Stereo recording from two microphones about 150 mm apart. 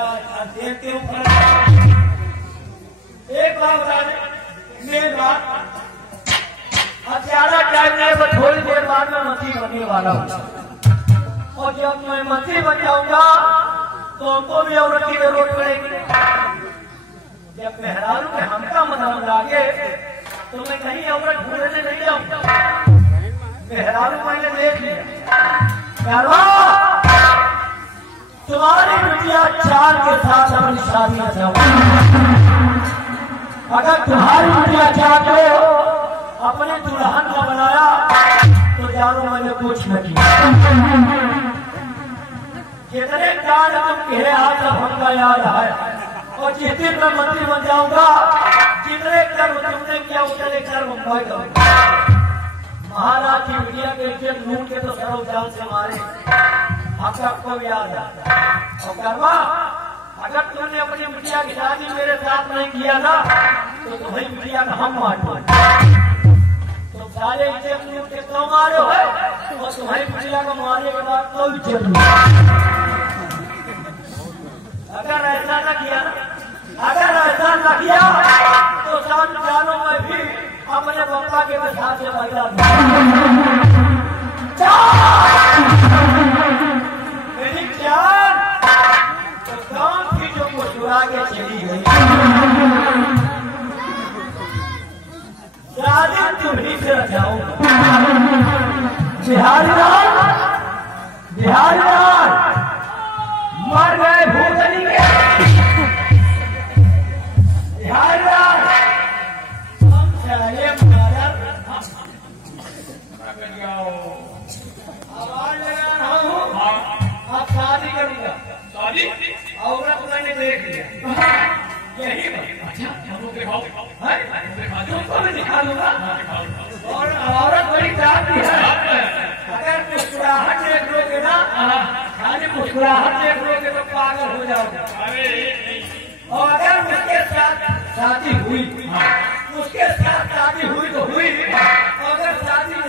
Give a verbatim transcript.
देखते हो एक बात बता दें, मेरी बात ज्यादा टाइम नहीं, बस थोड़ी देर बाद में मंत्री बनने वाला हूँ और जब मैं मंत्री बन जाऊंगा तो उनको भी औरत की जरूरत पड़ेगी। जब मेहरारू में हमका मदाम लागे तो मैं कहीं औरत ढूंढने नहीं जाऊंगा। मेहरारू मैंने देख लिया, तुम्हारी बिटिया चार के साथ अपनी शादी रचाऊंगा। अगर तुम्हारी बिटिया चार को अपने दुल्हन का बनाया तो जानो मैंने कुछ न किया। जितने कार्य तुम कहे आज अब हमका याद है और जिस दिन मैं मंत्री बन जाऊंगा जितने कर्म तुमने किया उतने कर्म मैं करूंगा। महाराज की बिटिया के इज्जत लूट के तो सरो जान से मारे, हम सबको याद है। और कर्मा अगर तुमने अपनी बिटिया की शादी मेरे साथ नहीं किया ना तो तुम्हारी बिटिया का हम मारो। तुम सारे इज्जत लूट के तो मारे हो और तुम्हारी बिटिया को मारने के बाद तो इज्जत लूट। अगर ऐसा न किया ना अगर ऐसा न किया तो साथ जानो मैं भी अपने पापा के साथ से महिला मेरी जान तो गांव की जो मुस्कुरा के चली गई शादी तुम्हीं से रचाऊंगा। बिहारी लाल बिहारी लाल मर गए भूतनी के बिहारी लाल हम चले आवाज लगा रहा हूँ। आप शादी करूंगा शादी औरत मैंने देख लिया यही तुमको भी दिखा दूंगा और औरत बड़ी चाहती है। अगर मुस्कुराहट देख लोगे ना खाली मुस्कुराहट देख लोगे तो पागल हो जाओगे। और अगर उसके साथ शादी हुई उसके साथ शादी हुई तो हुई, अगर शादी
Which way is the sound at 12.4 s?
10° right (ahead or behind).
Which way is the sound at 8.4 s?
10° right (ahead or behind).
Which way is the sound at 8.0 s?
5° left (ahead or behind).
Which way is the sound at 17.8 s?
15° right (ahead or behind).